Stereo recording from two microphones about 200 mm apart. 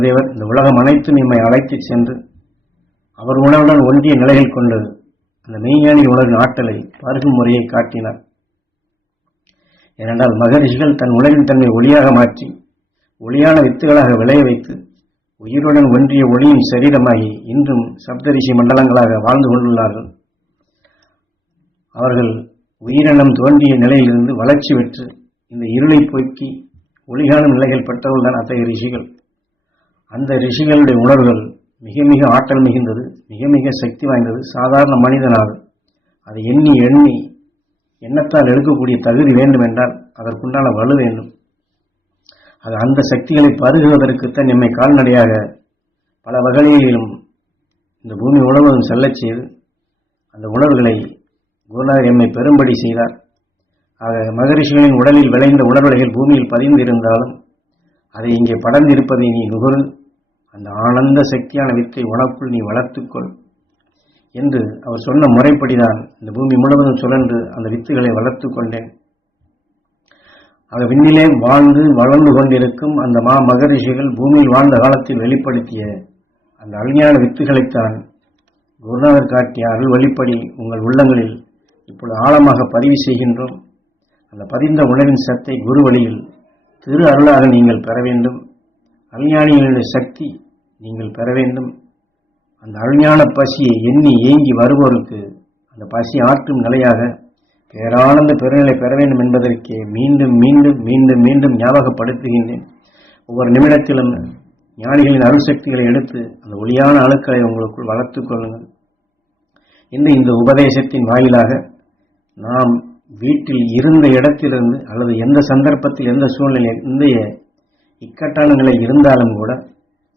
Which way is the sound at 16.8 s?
10° left (ahead or behind).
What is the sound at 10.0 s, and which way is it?
A man's voice, 10° left (ahead or behind).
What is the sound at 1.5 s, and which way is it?
A man's voice, 10° left (ahead or behind).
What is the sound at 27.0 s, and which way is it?
A man's voice, 15° left (ahead or behind).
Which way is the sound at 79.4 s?
10° left (ahead or behind).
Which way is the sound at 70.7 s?
15° left (ahead or behind).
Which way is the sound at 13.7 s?
10° left (ahead or behind).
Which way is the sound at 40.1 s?
15° left (ahead or behind).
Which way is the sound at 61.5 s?
15° left (ahead or behind).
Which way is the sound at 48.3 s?
20° left (ahead or behind).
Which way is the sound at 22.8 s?
15° left (ahead or behind).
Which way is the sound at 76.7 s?
Centre (ahead or behind).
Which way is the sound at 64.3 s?
15° left (ahead or behind).